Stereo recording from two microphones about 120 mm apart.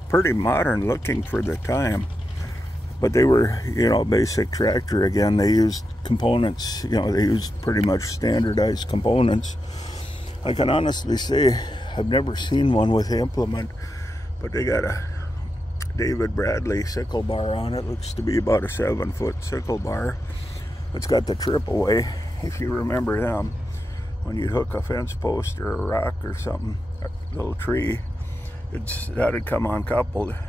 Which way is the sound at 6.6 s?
35° left (ahead or behind).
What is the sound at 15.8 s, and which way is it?
Speech, 30° left (ahead or behind).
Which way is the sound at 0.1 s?
20° left (ahead or behind).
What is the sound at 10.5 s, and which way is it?
Speech, 50° left (ahead or behind).